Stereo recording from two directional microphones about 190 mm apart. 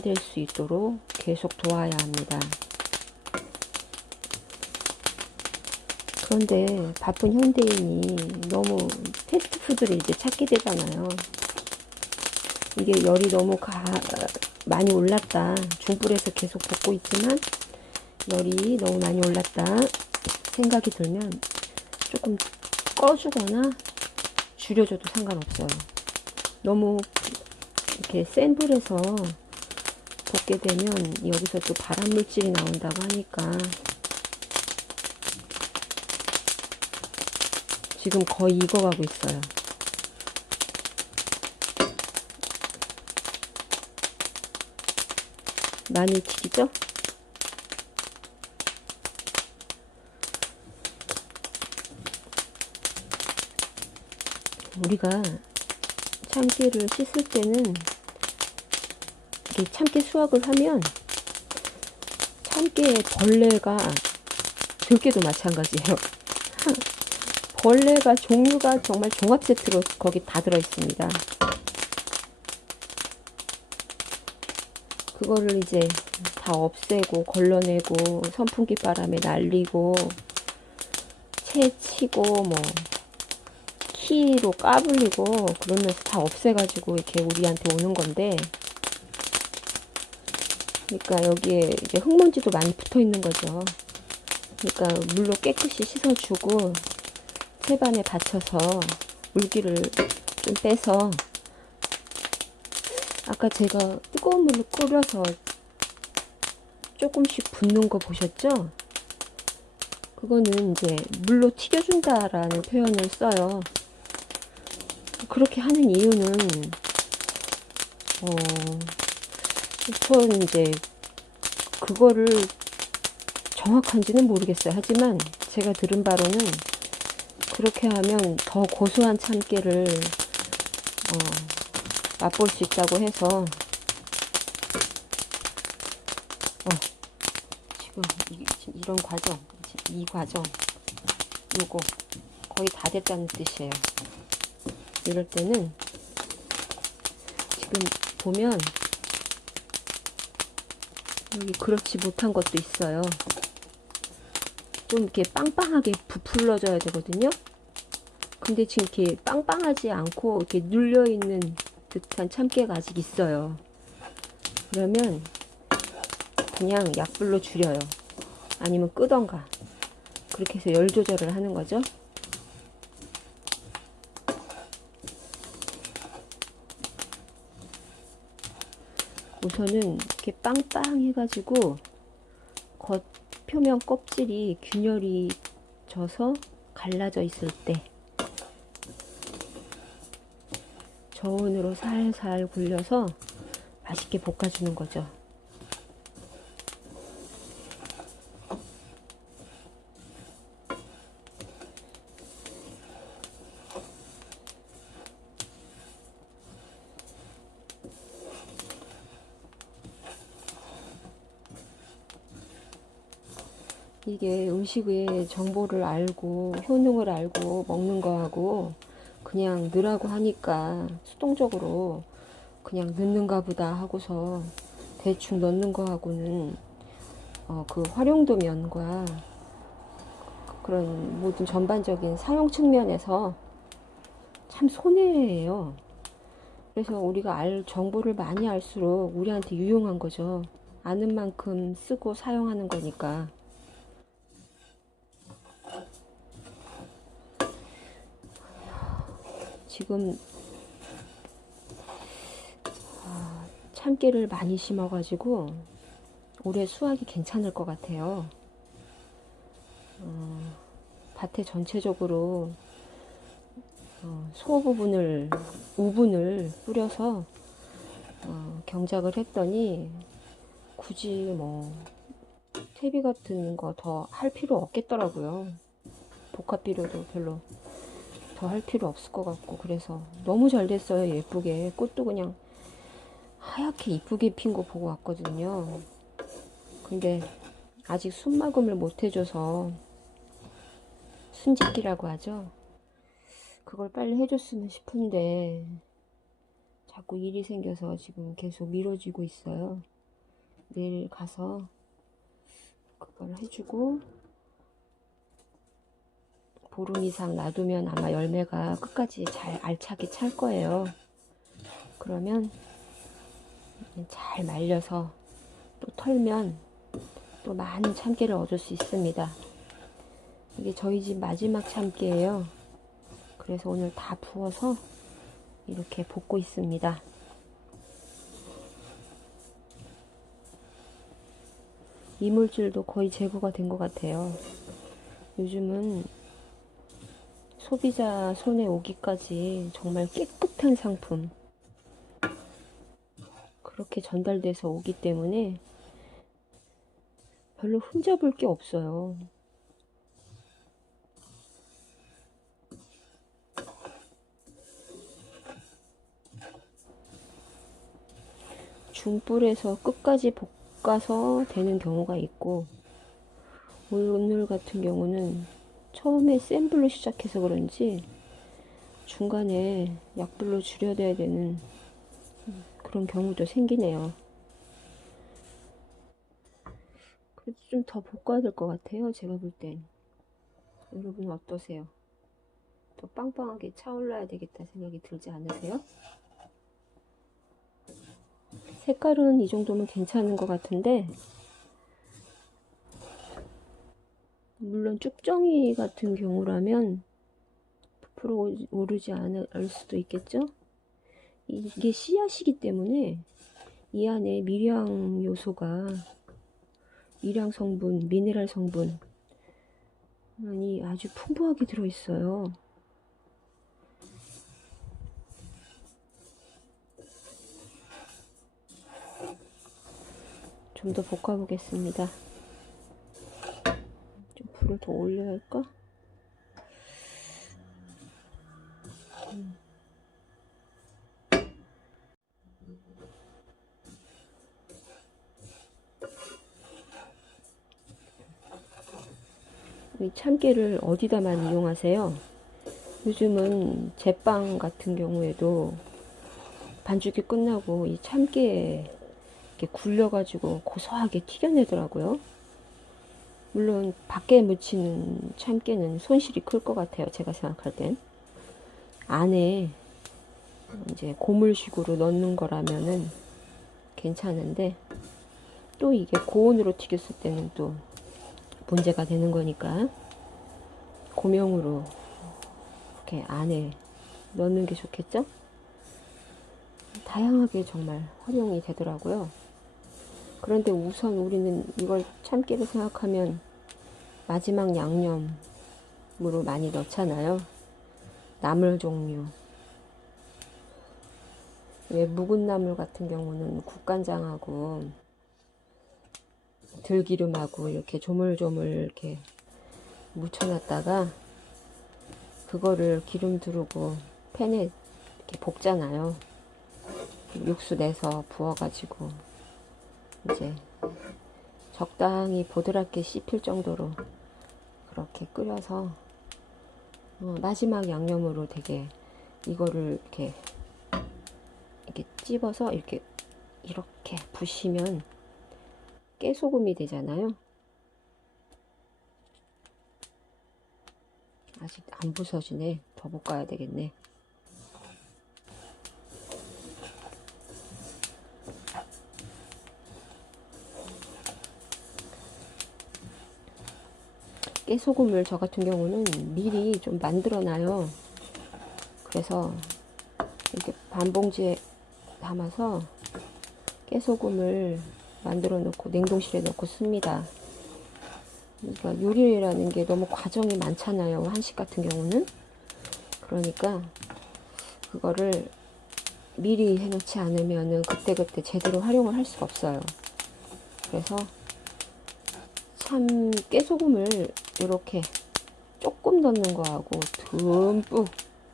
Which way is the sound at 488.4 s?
5° left (ahead or behind).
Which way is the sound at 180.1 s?
10° left (ahead or behind).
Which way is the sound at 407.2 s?
5° left (ahead or behind).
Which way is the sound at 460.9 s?
10° left (ahead or behind).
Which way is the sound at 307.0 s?
5° left (ahead or behind).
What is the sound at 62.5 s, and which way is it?
Speech, centre (ahead or behind).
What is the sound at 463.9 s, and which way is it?
Speech, 5° left (ahead or behind).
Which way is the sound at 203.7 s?
10° left (ahead or behind).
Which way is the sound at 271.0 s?
5° left (ahead or behind).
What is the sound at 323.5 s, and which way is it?
Speech, 10° left (ahead or behind).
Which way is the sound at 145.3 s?
10° right (ahead or behind).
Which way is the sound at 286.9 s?
5° left (ahead or behind).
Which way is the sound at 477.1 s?
10° left (ahead or behind).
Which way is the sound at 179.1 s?
5° left (ahead or behind).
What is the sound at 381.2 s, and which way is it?
Speech, 5° left (ahead or behind).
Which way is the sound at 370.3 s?
5° left (ahead or behind).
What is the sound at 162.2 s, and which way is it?
Speech, 5° left (ahead or behind).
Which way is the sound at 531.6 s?
Centre (ahead or behind).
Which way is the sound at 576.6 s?
5° left (ahead or behind).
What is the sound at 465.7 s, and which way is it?
Speech, 5° left (ahead or behind).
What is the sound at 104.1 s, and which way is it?
Speech, 5° left (ahead or behind).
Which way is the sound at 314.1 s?
10° left (ahead or behind).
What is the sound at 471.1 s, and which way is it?
Speech, 5° left (ahead or behind).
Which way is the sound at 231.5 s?
10° left (ahead or behind).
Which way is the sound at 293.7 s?
15° left (ahead or behind).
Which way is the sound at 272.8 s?
10° left (ahead or behind).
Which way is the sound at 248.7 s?
Centre (ahead or behind).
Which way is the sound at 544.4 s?
5° left (ahead or behind).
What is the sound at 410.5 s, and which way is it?
Speech, 5° left (ahead or behind).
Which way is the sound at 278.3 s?
Centre (ahead or behind).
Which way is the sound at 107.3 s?
5° left (ahead or behind).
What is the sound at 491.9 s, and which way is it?
Speech, 10° left (ahead or behind).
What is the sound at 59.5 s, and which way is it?
Speech, 5° left (ahead or behind).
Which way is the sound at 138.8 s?
10° left (ahead or behind).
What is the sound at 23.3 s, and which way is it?
Speech, 5° left (ahead or behind).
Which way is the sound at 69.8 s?
5° right (ahead or behind).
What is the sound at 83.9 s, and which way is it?
Speech, 5° left (ahead or behind).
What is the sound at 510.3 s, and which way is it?
Speech, 10° left (ahead or behind).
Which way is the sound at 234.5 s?
10° left (ahead or behind).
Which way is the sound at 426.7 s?
10° left (ahead or behind).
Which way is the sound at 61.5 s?
5° left (ahead or behind).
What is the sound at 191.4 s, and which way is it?
Speech, 5° left (ahead or behind).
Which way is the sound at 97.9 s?
Centre (ahead or behind).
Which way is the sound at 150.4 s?
10° right (ahead or behind).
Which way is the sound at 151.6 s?
5° left (ahead or behind).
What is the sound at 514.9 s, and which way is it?
Speech, 15° left (ahead or behind).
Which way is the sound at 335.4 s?
5° left (ahead or behind).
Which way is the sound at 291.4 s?
5° left (ahead or behind).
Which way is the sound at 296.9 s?
20° left (ahead or behind).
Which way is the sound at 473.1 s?
5° left (ahead or behind).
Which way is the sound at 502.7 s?
10° left (ahead or behind).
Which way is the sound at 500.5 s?
5° left (ahead or behind).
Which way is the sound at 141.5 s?
5° right (ahead or behind).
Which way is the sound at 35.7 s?
5° left (ahead or behind).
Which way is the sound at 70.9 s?
10° right (ahead or behind).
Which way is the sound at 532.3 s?
Centre (ahead or behind).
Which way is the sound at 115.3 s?
5° left (ahead or behind).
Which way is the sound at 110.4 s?
5° right (ahead or behind).